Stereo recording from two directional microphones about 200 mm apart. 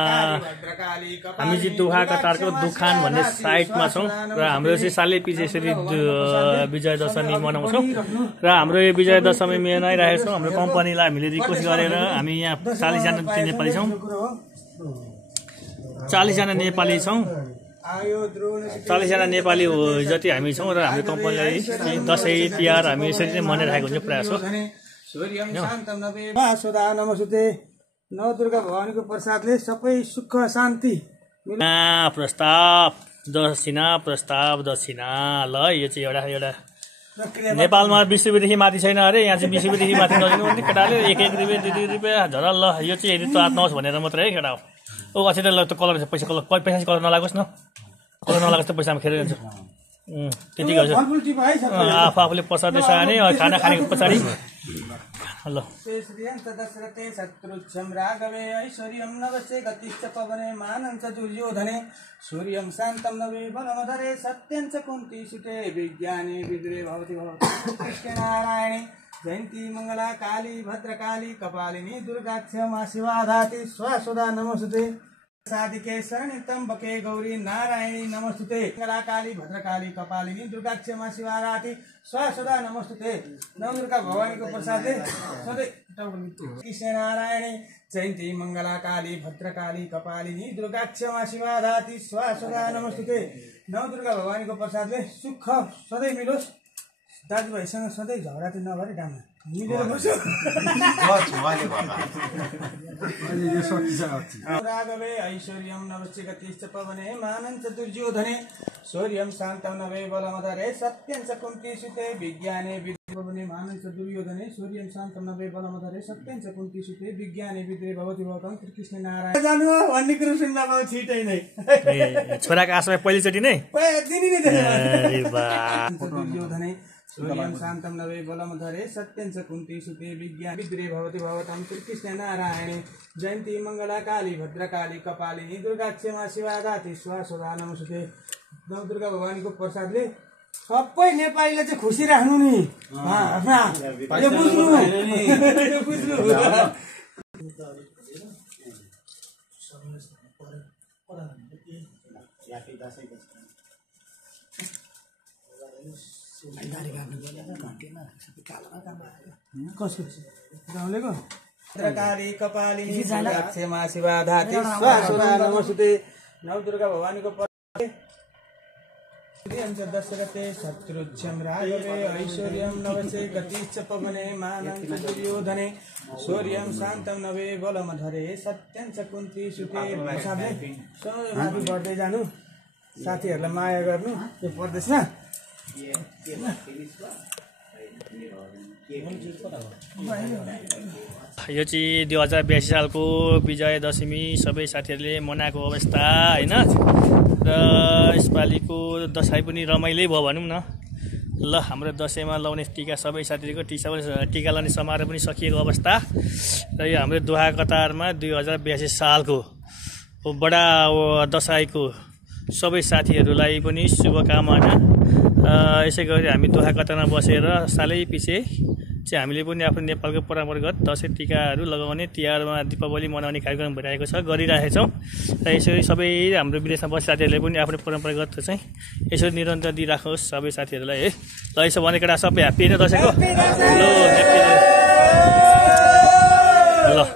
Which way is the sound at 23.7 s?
5° right (ahead or behind).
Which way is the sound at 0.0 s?
Centre (ahead or behind).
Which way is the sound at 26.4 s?
40° right (ahead or behind).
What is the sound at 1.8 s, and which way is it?
A man's voice, 10° left (ahead or behind).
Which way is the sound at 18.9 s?
5° right (ahead or behind).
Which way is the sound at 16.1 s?
5° right (ahead or behind).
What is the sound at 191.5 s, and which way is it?
Speech, 5° left (ahead or behind).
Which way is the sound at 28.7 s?
10° right (ahead or behind).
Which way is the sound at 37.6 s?
10° right (ahead or behind).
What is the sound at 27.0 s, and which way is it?
Speech, 15° right (ahead or behind).